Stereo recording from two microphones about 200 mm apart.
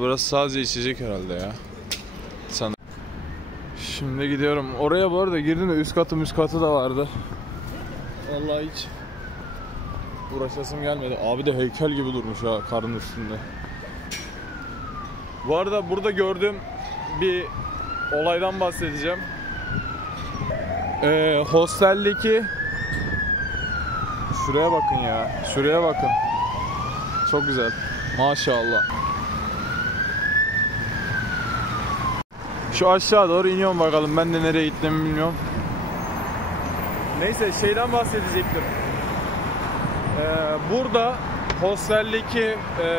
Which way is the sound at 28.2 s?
25° right (ahead or behind).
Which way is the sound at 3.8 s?
Centre (ahead or behind).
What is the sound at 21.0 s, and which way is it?
Speech, 40° right (ahead or behind).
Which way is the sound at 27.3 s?
15° right (ahead or behind).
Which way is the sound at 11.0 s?
40° right (ahead or behind).